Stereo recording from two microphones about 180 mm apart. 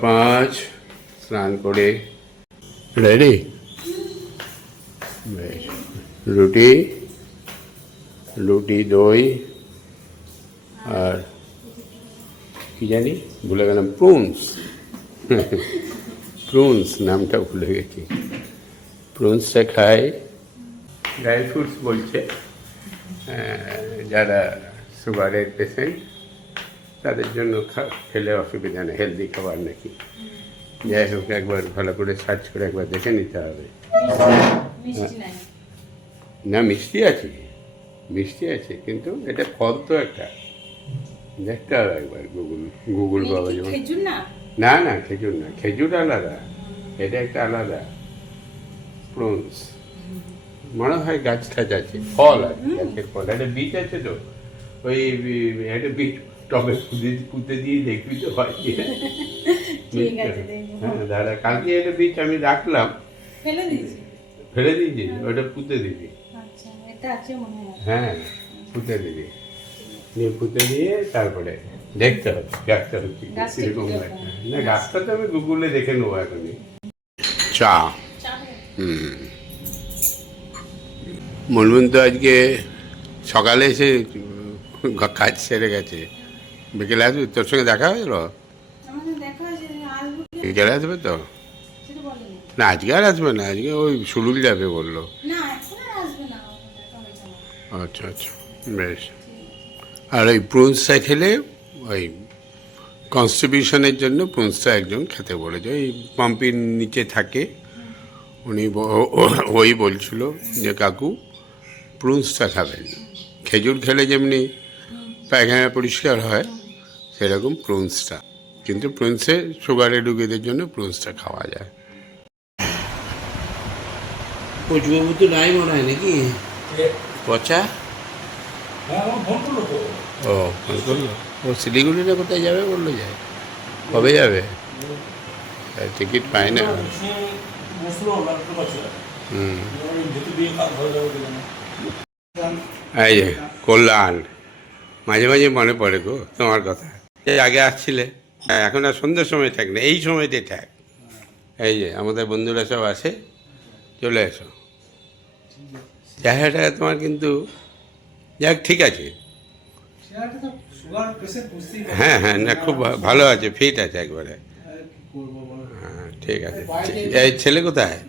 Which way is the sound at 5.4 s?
15° left (ahead or behind).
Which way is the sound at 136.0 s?
10° right (ahead or behind).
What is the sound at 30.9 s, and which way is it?
Speech, 10° right (ahead or behind).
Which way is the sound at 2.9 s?
50° right (ahead or behind).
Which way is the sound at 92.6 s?
5° right (ahead or behind).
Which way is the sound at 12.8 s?
25° left (ahead or behind).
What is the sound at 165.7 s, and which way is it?
Speech, 5° right (ahead or behind).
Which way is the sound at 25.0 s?
10° right (ahead or behind).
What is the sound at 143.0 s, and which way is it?
A man's voice, centre (ahead or behind).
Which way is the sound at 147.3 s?
10° right (ahead or behind).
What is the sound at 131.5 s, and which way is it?
Speech, centre (ahead or behind).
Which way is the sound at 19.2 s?
10° left (ahead or behind).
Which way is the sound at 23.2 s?
Centre (ahead or behind).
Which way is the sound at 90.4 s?
5° right (ahead or behind).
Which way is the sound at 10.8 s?
15° left (ahead or behind).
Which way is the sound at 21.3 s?
10° right (ahead or behind).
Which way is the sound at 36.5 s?
5° right (ahead or behind).